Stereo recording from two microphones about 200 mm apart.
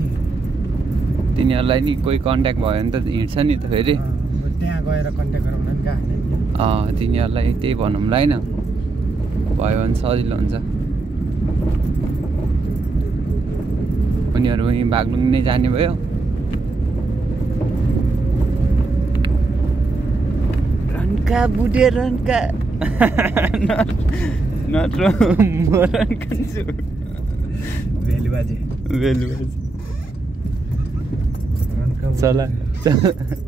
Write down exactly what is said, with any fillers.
तिनीहरूलाई नि कोही कन्ट्याक्ट भयो भने त हिँड्छ नि त फेरि त्यहाँ गएर कन्ट्याक्ट गरौँ न अँ तिनीहरूलाई त्यही भनौँला होइन भयो भने सजिलो हुन्छ उनीहरू यहीँ बागलुङ नै जाने भयो रन्का बुढे रन्का नत्र म रन्का छु भेलु बाजे भेलु बाजे चला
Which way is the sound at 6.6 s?
30° right (ahead or behind).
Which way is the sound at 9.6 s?
30° right (ahead or behind).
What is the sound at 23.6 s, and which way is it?
A man's voice, 5° left (ahead or behind).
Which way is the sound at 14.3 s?
25° right (ahead or behind).